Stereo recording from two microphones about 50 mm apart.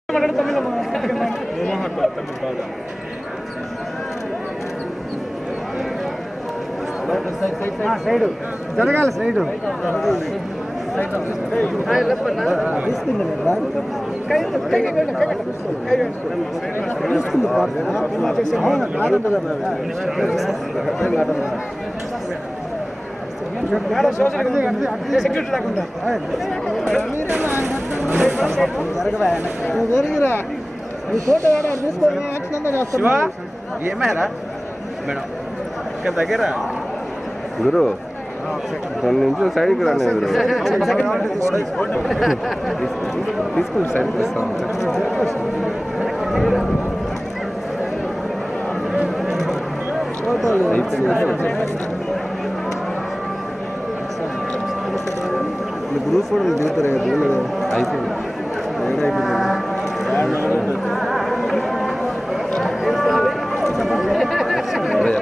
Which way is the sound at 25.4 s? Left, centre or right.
Centre.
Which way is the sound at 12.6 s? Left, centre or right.
Right.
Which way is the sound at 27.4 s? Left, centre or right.
Right.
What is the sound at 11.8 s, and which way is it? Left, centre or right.
A man's voice, centre.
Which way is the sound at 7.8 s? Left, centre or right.
Centre.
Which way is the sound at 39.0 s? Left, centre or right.
Centre.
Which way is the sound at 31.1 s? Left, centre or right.
Right.